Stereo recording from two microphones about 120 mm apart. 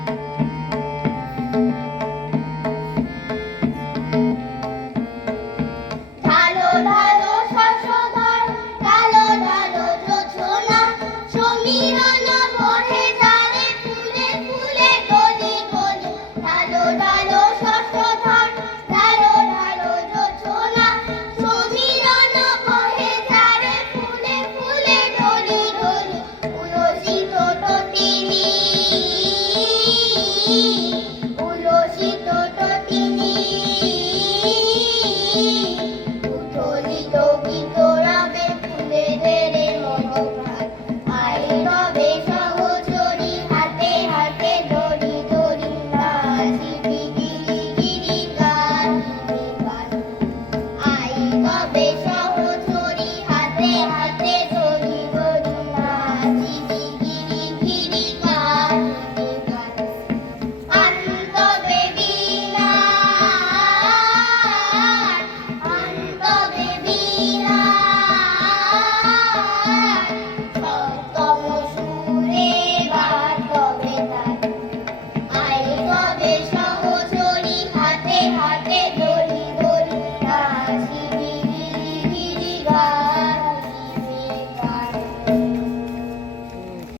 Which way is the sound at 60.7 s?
40° right (ahead or behind).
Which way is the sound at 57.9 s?
40° right (ahead or behind).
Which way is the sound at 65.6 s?
40° right (ahead or behind).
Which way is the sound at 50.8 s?
40° right (ahead or behind).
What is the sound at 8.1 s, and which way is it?
Music, 40° right (ahead or behind).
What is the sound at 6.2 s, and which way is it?
Child singing, 40° right (ahead or behind).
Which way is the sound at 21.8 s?
40° right (ahead or behind).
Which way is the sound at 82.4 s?
40° right (ahead or behind).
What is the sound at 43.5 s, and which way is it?
Music, 45° right (ahead or behind).